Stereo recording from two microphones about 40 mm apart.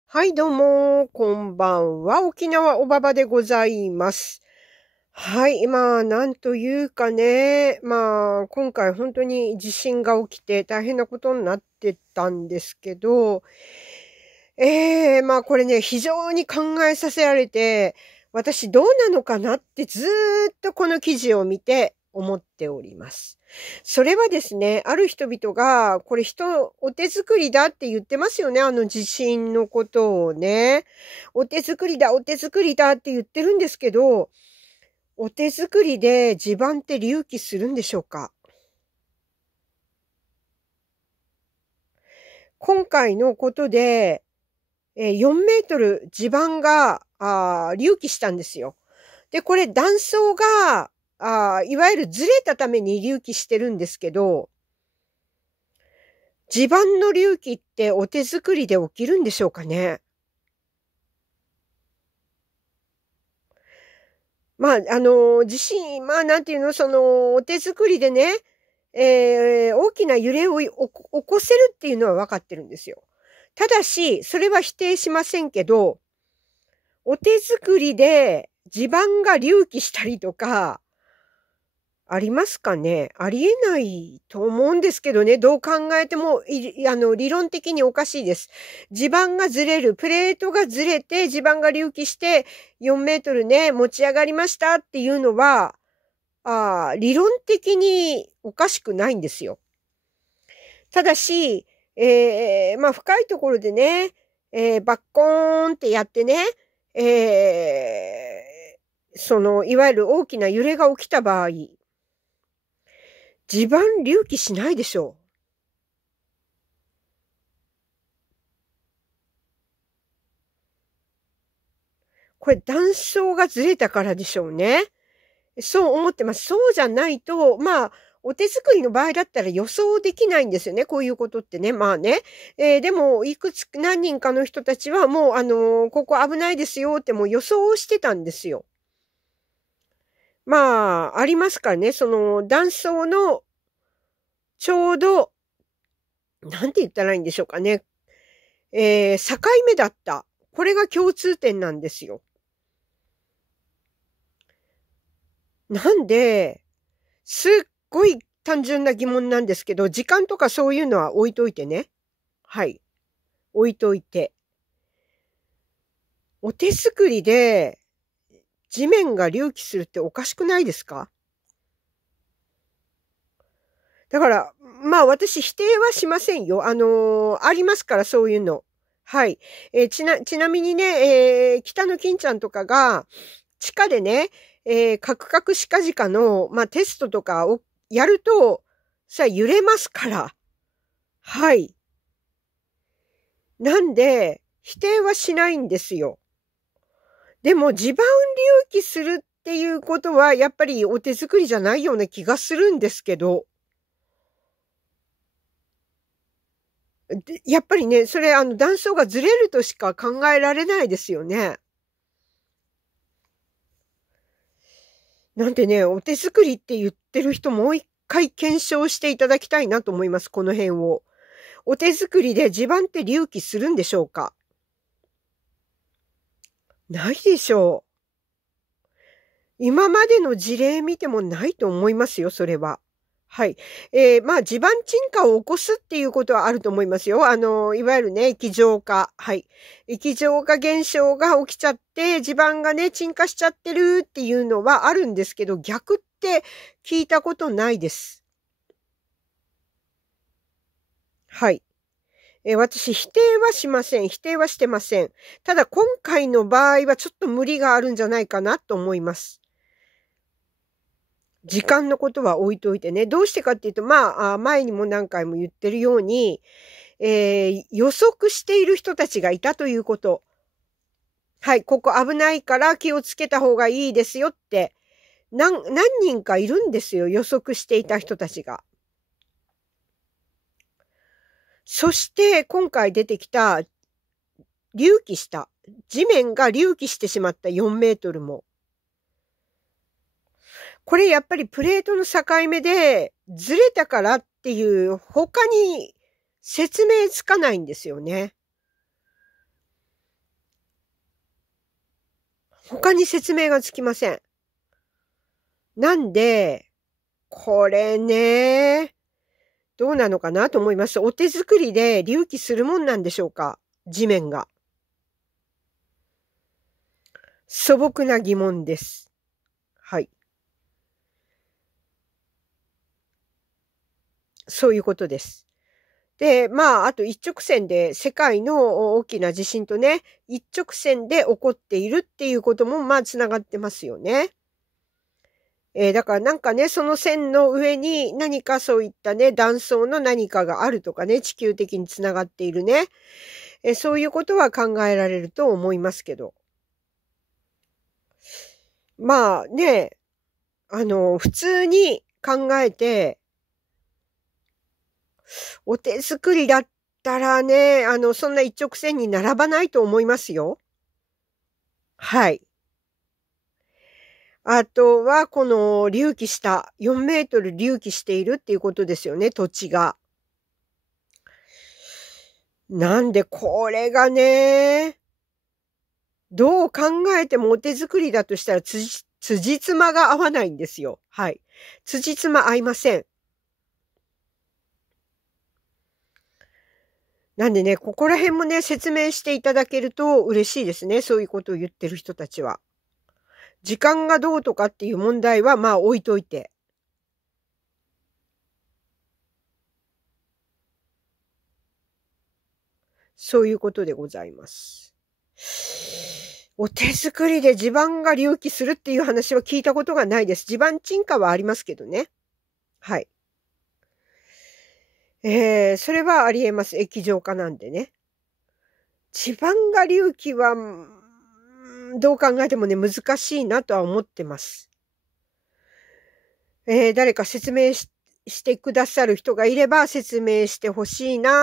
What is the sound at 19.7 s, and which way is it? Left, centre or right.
Speech, right.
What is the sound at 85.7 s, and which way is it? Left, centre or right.
Speech, right.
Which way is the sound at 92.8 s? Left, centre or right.
Right.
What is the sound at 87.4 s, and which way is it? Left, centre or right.
Speech, right.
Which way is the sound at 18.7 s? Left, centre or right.
Right.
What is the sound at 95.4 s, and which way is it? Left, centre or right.
Speech, right.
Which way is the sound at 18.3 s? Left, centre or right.
Right.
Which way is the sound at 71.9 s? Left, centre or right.
Right.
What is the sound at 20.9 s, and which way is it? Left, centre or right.
Speech, centre.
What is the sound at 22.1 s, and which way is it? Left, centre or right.
Speech, right.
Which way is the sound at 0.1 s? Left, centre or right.
Centre.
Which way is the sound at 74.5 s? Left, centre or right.
Centre.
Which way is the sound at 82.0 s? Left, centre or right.
Right.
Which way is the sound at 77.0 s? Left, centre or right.
Right.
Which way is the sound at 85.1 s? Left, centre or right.
Right.